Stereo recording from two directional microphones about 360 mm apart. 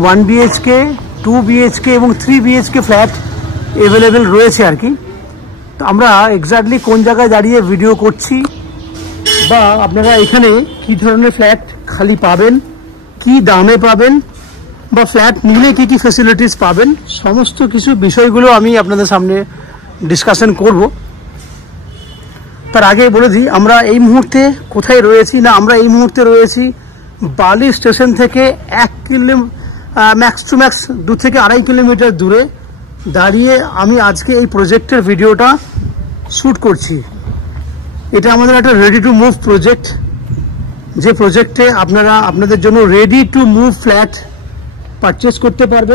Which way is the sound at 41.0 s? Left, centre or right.
Centre.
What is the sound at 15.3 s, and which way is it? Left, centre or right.
Speech, centre.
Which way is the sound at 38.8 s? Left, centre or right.
Centre.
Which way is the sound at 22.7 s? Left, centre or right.
Centre.